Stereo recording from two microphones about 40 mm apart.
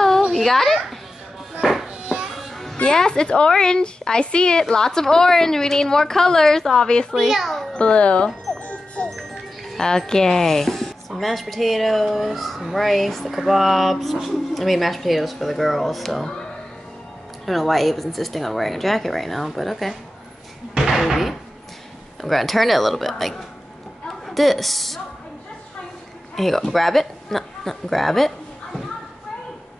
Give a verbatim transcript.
Oh, you got it? Yes, it's orange. I see it. Lots of orange. We need more colors, obviously. Blue. Okay. Some mashed potatoes, some rice, the kebabs. I made mashed potatoes for the girls, so I don't know why Ava's insisting on wearing a jacket right now, but okay. Maybe. I'm gonna turn it a little bit like this. Here you go. Grab it. No, no, grab it.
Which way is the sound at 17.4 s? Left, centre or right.
Centre.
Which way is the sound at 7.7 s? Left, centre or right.
Left.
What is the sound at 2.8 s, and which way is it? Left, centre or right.
A woman's voice, centre.